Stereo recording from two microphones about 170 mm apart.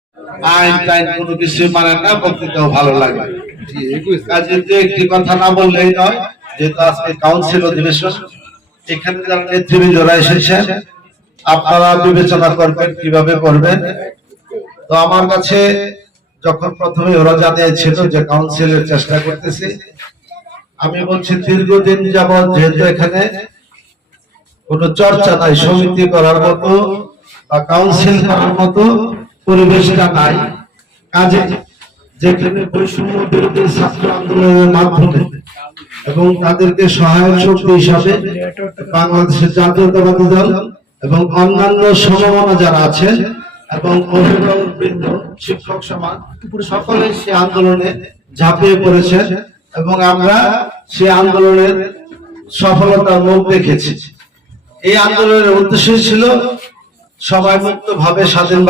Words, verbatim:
আইন টাইন কোনো কিছু মানে না, বক্তৃতাও ভালো লাগে। কাজে যে একটি কথা না বললেই নয়, যেহেতু আজকে কাউন্সিল অধিবেশন, এখানে যারা নেতৃবৃন্দরা এসেছেন আপনারা বিবেচনা করবেন কিভাবে করবেন। তো আমার কাছে যখন প্রথমে ওরা জানিয়েছিল যে কাউন্সিলের চেষ্টা করতেছি, আমি বলছি দীর্ঘদিন যাবৎ যেহেতু এখানে কোনো চর্চা নাই, সমিতি করার মতো বা কাউন্সিল করার মতো পরিবেশটা নাই, কাজে যেখানে বৈষম্য বিরোধী ছাত্র আন্দোলনের মাধ্যমে এবং তাদেরকে সহায়ক শক্তি হিসাবে বাংলাদেশের জাতীয়তাবাদী দল এবং অন্যান্য সমমনা যারা আছেন এবং অভিভাবকবৃন্দ, শিক্ষক সমাজ সকলে সে আন্দোলনে ঝাঁপিয়ে পড়েছেন এবং আমরা সে আন্দোলনের সফলতার মুখ দেখেছি। এই আন্দোলনের উদ্দেশ্য ছিল সবাই মুক্তভাবে স্বাধীন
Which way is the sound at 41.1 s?
45° right (ahead or behind).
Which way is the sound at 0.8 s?
30° right (ahead or behind).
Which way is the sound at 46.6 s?
40° right (ahead or behind).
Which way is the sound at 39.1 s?
40° right (ahead or behind).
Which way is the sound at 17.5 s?
50° right (ahead or behind).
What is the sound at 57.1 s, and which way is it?
A man's voice, 45° right (ahead or behind).